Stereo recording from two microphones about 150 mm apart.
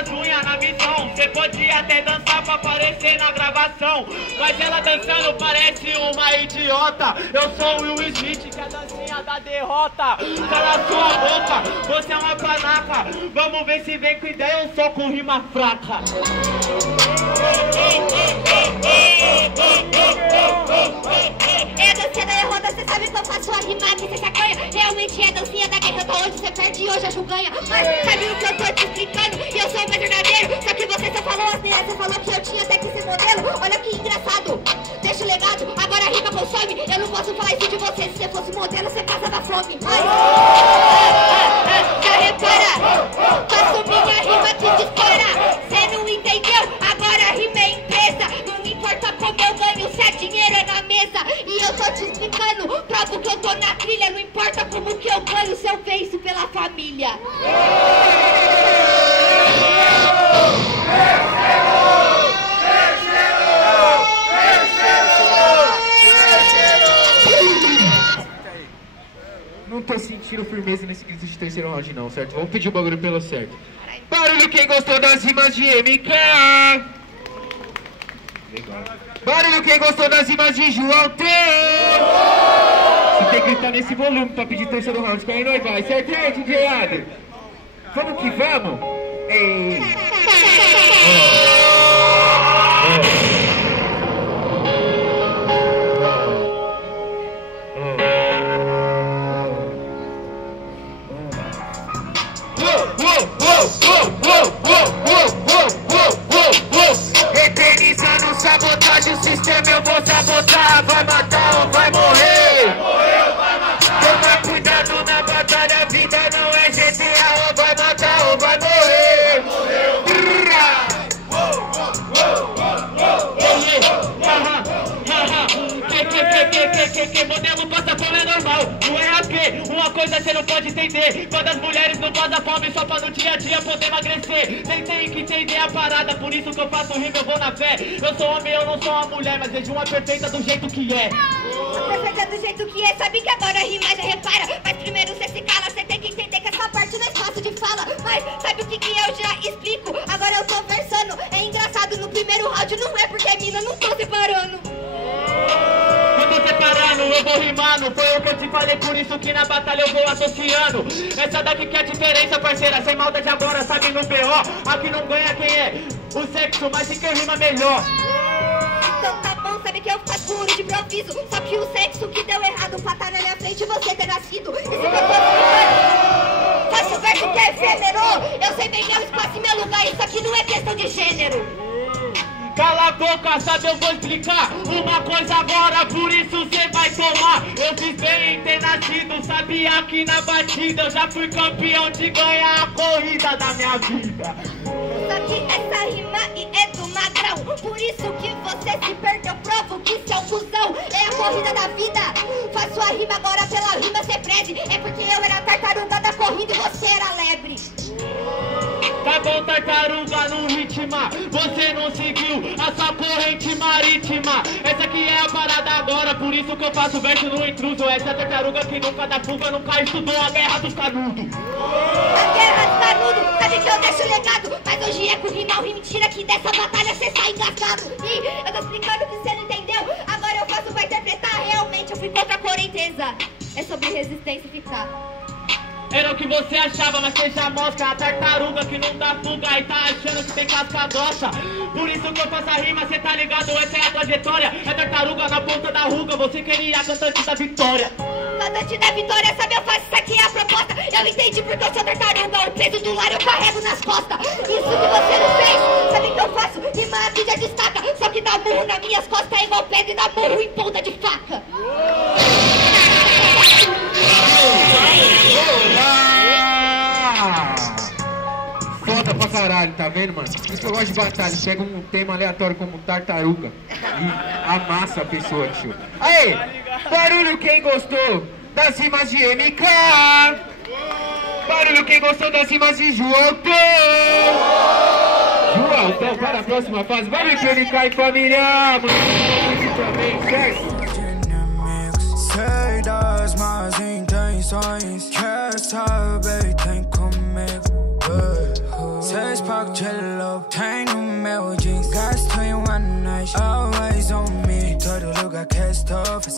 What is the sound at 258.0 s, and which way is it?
Speech, 40° right (ahead or behind).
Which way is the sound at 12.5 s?
45° right (ahead or behind).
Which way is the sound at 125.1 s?
45° right (ahead or behind).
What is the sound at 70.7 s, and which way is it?
Speech, 20° right (ahead or behind).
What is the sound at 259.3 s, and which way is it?
Speech, 35° right (ahead or behind).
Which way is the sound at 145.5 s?
10° right (ahead or behind).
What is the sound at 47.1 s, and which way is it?
Music, 45° right (ahead or behind).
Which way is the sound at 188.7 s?
50° right (ahead or behind).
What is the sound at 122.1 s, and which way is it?
Music, 25° right (ahead or behind).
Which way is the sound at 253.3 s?
20° right (ahead or behind).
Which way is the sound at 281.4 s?
55° right (ahead or behind).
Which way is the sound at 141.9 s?
15° right (ahead or behind).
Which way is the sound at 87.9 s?
15° right (ahead or behind).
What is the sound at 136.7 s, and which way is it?
Speech, 35° right (ahead or behind).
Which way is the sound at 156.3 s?
45° right (ahead or behind).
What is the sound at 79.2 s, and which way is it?
Speech, 25° right (ahead or behind).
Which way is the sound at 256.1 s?
15° right (ahead or behind).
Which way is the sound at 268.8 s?
15° right (ahead or behind).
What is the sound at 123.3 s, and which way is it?
Music, 30° right (ahead or behind).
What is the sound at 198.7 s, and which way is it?
Music, 10° right (ahead or behind).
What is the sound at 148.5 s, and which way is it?
Speech, centre (ahead or behind).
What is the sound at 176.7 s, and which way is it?
Music, centre (ahead or behind).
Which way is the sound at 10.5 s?
45° right (ahead or behind).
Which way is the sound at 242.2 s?
45° right (ahead or behind).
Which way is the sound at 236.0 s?
35° right (ahead or behind).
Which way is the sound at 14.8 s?
50° right (ahead or behind).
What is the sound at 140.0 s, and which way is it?
Music, 30° right (ahead or behind).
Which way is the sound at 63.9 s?
25° right (ahead or behind).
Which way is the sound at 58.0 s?
25° right (ahead or behind).